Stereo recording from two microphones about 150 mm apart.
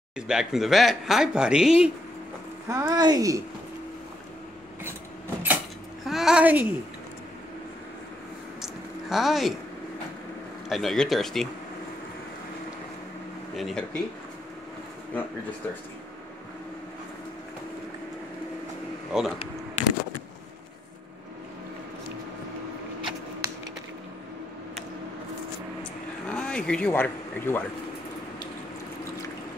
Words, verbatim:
He's back from the vet. Hi, buddy. Hi. Hi. Hi. I know you're thirsty. And you had a pee? No, you're just thirsty. Hold on. Hi, here's your water. Here's your water.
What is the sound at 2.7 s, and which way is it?
Speech, 25° right (ahead or behind).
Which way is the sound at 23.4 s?
20° right (ahead or behind).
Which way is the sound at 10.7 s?
Centre (ahead or behind).